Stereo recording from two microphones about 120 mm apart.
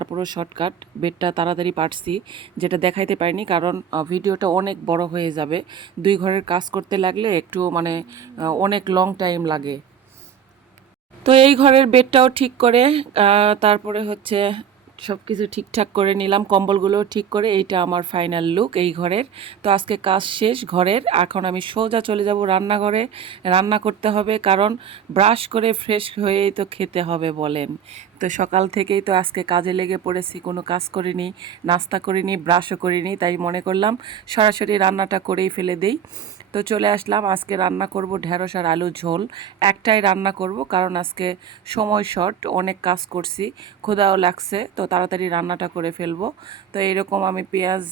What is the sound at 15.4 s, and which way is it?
Speech, 60° right (ahead or behind).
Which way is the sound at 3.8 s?
30° right (ahead or behind).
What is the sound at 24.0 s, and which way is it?
Speech, 50° right (ahead or behind).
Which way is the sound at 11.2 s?
50° right (ahead or behind).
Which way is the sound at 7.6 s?
30° right (ahead or behind).